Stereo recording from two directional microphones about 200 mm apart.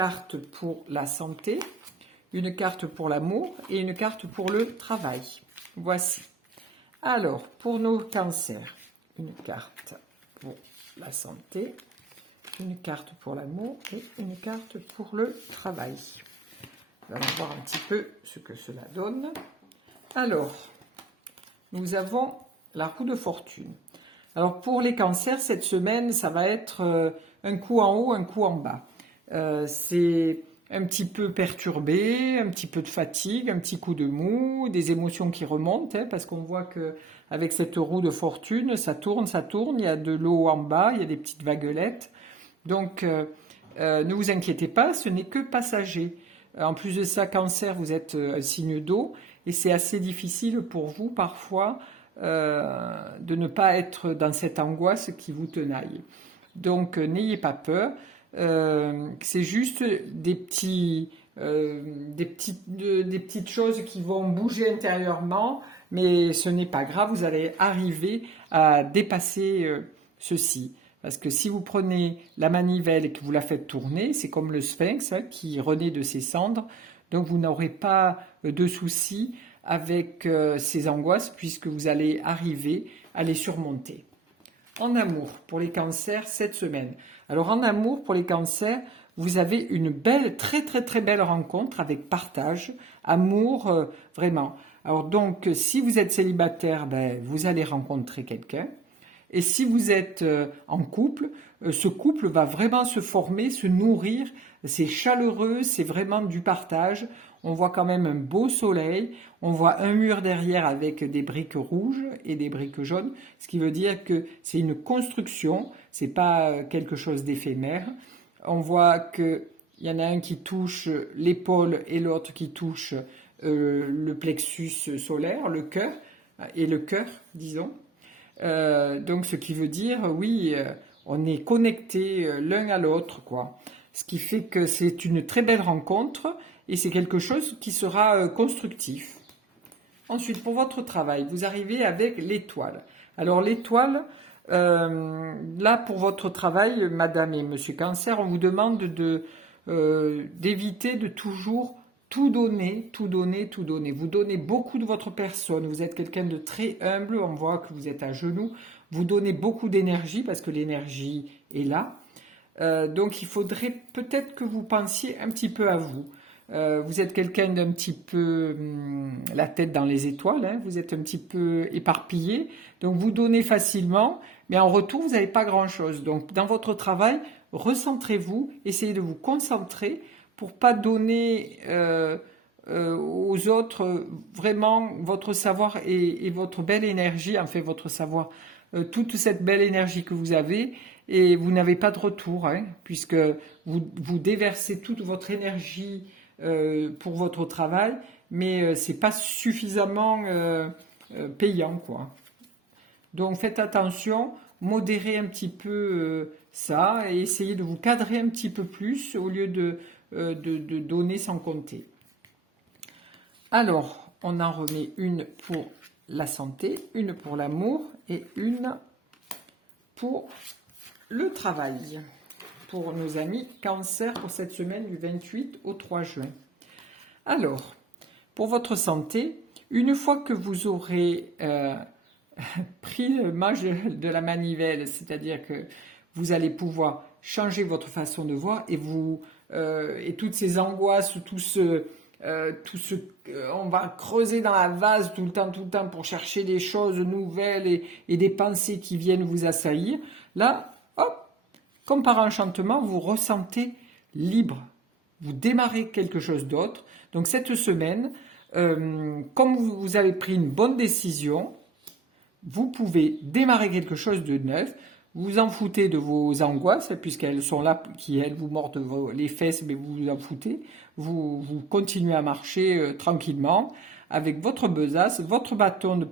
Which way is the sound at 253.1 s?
35° right (ahead or behind).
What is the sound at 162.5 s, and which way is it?
Speech, 35° right (ahead or behind).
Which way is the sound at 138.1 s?
35° right (ahead or behind).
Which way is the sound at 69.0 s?
45° right (ahead or behind).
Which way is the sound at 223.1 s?
30° right (ahead or behind).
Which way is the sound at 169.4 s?
40° right (ahead or behind).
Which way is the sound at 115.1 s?
35° right (ahead or behind).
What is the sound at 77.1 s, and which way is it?
Speech, 45° right (ahead or behind).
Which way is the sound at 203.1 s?
40° right (ahead or behind).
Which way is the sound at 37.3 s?
25° right (ahead or behind).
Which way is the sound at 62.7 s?
40° right (ahead or behind).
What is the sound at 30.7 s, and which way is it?
Speech, 40° right (ahead or behind).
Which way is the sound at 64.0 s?
25° right (ahead or behind).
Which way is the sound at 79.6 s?
35° right (ahead or behind).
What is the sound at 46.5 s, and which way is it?
Speech, 35° right (ahead or behind).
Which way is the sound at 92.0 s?
30° right (ahead or behind).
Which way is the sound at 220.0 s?
35° right (ahead or behind).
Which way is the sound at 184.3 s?
40° right (ahead or behind).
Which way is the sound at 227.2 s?
35° right (ahead or behind).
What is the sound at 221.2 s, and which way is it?
Speech, 30° right (ahead or behind).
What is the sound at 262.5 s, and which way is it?
Speech, 35° right (ahead or behind).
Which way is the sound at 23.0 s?
25° right (ahead or behind).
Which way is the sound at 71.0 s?
40° right (ahead or behind).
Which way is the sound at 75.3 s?
25° right (ahead or behind).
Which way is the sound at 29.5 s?
15° right (ahead or behind).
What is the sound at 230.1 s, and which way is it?
Speech, 30° right (ahead or behind).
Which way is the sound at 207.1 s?
35° right (ahead or behind).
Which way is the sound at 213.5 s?
30° right (ahead or behind).